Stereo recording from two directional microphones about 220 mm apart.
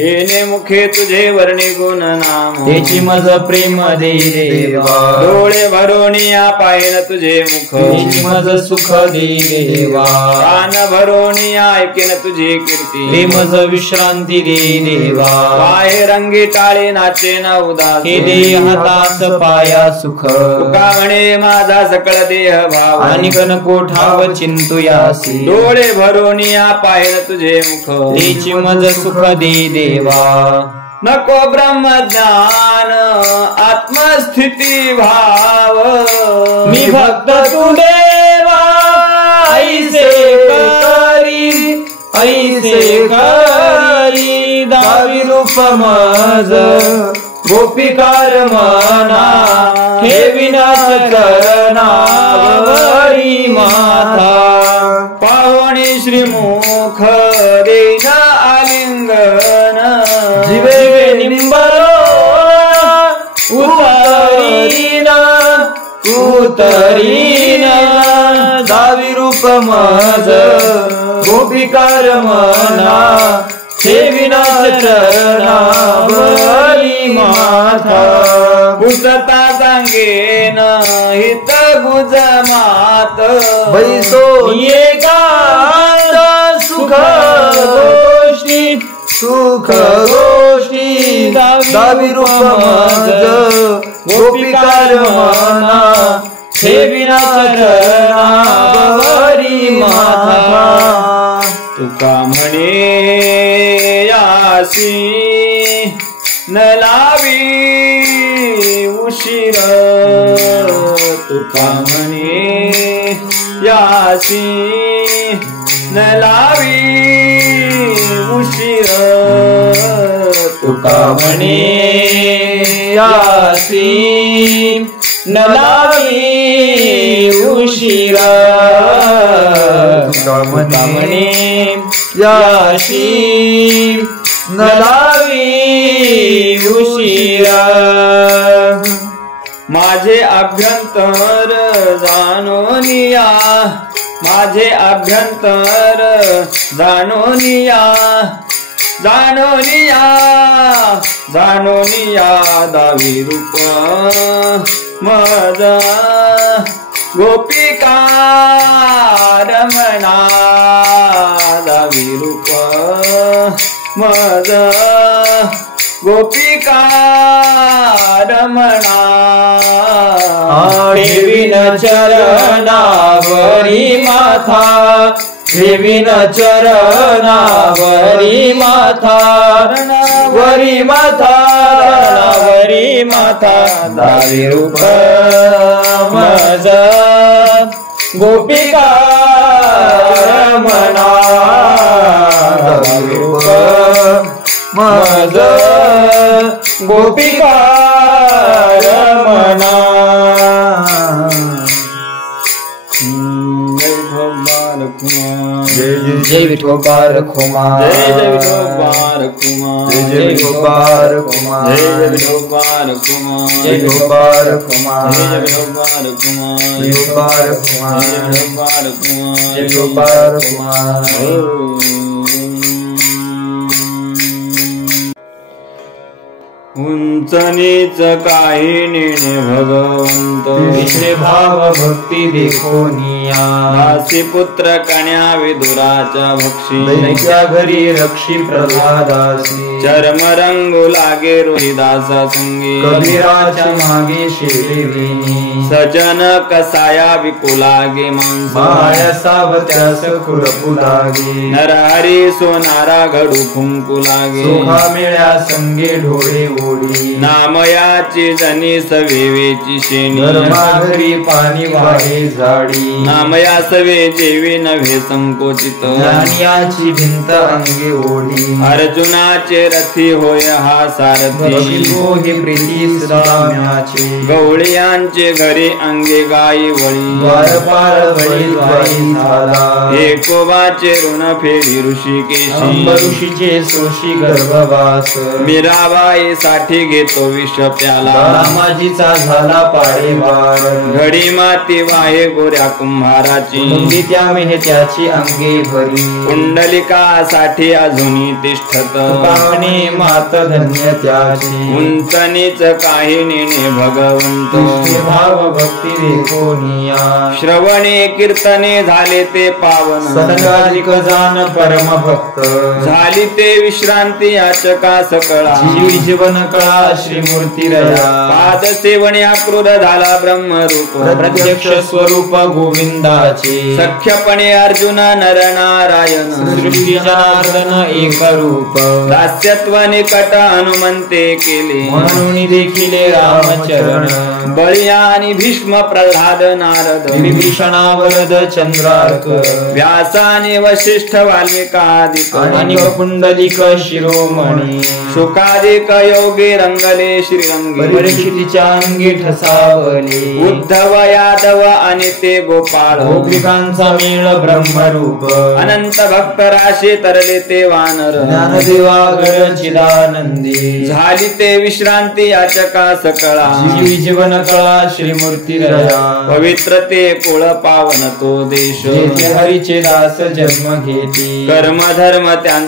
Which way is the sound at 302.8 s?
45° left (ahead or behind).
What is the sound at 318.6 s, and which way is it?
Music, 45° left (ahead or behind).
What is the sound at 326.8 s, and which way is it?
Music, 30° right (ahead or behind).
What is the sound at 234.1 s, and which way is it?
Music, 45° left (ahead or behind).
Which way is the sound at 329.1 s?
45° left (ahead or behind).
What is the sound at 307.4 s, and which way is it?
Music, 45° left (ahead or behind).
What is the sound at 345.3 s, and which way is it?
Music, 45° left (ahead or behind).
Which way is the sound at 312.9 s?
45° left (ahead or behind).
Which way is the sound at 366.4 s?
40° left (ahead or behind).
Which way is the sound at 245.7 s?
45° left (ahead or behind).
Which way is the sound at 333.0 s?
35° right (ahead or behind).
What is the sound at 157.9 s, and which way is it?
Music, 45° left (ahead or behind).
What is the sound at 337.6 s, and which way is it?
Music, 35° right (ahead or behind).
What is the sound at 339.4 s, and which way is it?
Music, 45° left (ahead or behind).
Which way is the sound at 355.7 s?
45° left (ahead or behind).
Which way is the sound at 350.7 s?
40° left (ahead or behind).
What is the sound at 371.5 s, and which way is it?
Music, 45° left (ahead or behind).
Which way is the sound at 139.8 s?
45° left (ahead or behind).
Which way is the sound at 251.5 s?
45° left (ahead or behind).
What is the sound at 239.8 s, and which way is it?
Music, 45° left (ahead or behind).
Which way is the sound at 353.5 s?
30° right (ahead or behind).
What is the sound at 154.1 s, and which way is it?
Music, 45° left (ahead or behind).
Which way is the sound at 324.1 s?
45° left (ahead or behind).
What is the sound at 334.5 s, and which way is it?
Music, 45° left (ahead or behind).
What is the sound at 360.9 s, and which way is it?
Music, 45° left (ahead or behind).